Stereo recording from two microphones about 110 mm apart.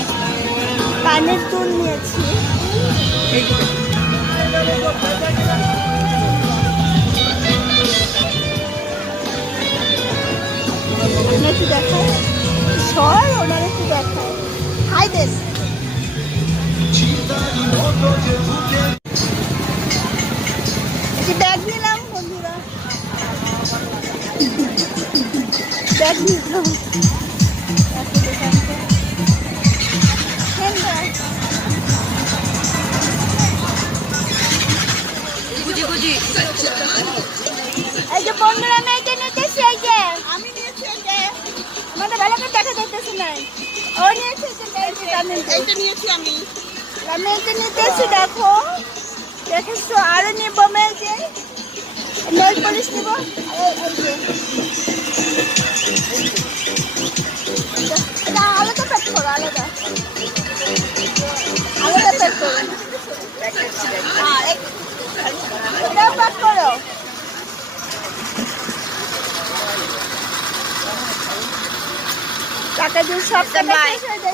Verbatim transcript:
কানের দুল নিয়েছি। একটু দেখায় সর ওনার একটু দেখায়। হাই দেশ ব্যাগ নিলাম বন্ধুরা, ব্যাগ নিলাম। এই যে বন্ধুরা আমি এটা নিতেছি, এই যে আমি নিয়েছি, এই যে আমাদের ভালো করে দেখা যাইতেছে না, ও নিয়েছে আমি এইটা নিয়েছি, আমি আমি এটা নিতেছি। দেখো দেখেছো, আরো নিব আমি, এই যে নেল পলিশ নিব, এটা আলাদা প্যাক করো, আলাদা আলাদা প্যাক করো, এটা প্যাক করো। টাকা দিয়ে সব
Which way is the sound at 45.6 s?
55° left (ahead or behind).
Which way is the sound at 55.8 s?
90° left.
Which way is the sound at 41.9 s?
15° left (ahead or behind).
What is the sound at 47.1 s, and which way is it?
Speech, 30° left (ahead or behind).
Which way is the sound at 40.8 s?
20° left (ahead or behind).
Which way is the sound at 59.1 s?
40° left (ahead or behind).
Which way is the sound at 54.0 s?
70° left (ahead or behind).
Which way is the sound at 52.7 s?
25° left (ahead or behind).